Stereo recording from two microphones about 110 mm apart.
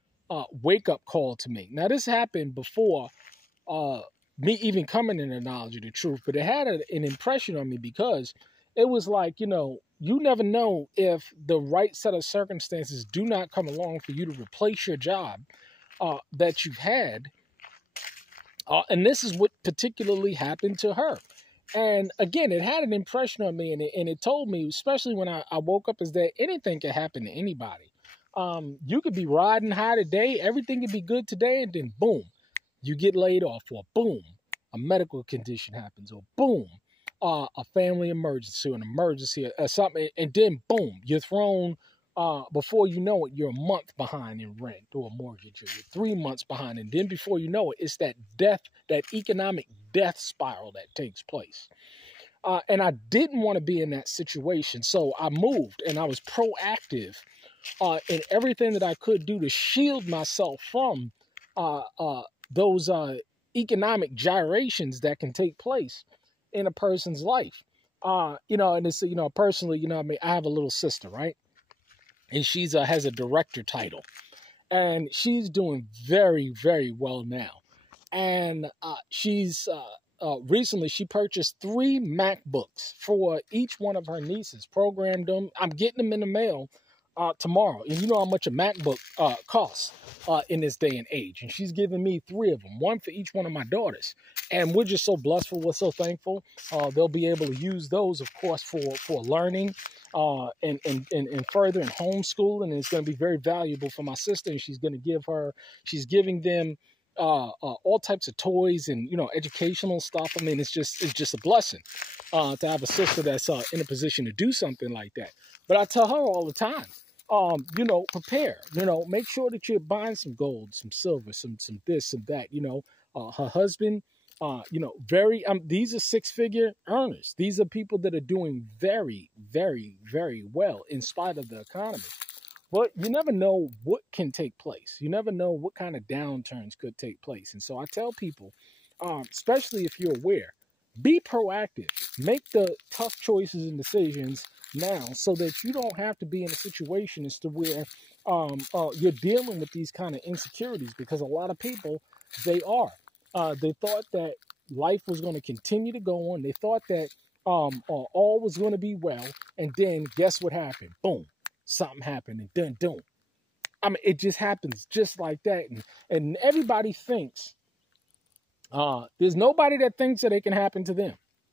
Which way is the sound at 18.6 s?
45° right (ahead or behind).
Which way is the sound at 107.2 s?
40° right (ahead or behind).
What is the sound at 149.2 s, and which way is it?
Speech, 30° right (ahead or behind).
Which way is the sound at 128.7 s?
20° right (ahead or behind).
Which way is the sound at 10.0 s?
35° right (ahead or behind).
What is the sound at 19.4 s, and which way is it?
Speech, 35° right (ahead or behind).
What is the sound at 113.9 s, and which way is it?
Speech, 40° right (ahead or behind).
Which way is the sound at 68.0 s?
35° right (ahead or behind).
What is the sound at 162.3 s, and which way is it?
Speech, 35° right (ahead or behind).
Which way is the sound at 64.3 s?
35° right (ahead or behind).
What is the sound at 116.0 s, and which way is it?
Speech, 25° right (ahead or behind).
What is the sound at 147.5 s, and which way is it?
Speech, 30° right (ahead or behind).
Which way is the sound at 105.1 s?
30° right (ahead or behind).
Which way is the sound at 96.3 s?
30° right (ahead or behind).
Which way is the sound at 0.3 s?
40° right (ahead or behind).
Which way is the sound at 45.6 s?
50° right (ahead or behind).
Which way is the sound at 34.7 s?
35° right (ahead or behind).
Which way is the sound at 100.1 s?
35° right (ahead or behind).